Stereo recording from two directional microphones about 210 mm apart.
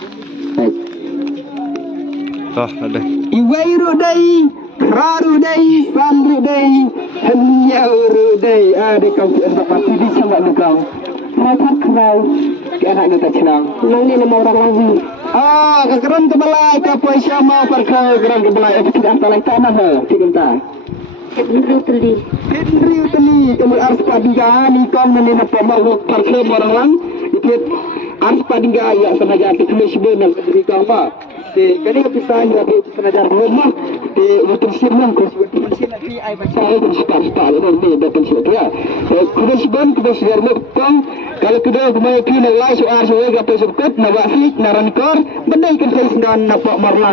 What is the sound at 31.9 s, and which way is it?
Radio, 40° left (ahead or behind).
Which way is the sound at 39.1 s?
45° left (ahead or behind).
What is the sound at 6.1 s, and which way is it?
Speech, 50° left (ahead or behind).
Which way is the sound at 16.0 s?
35° left (ahead or behind).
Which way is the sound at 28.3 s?
50° left (ahead or behind).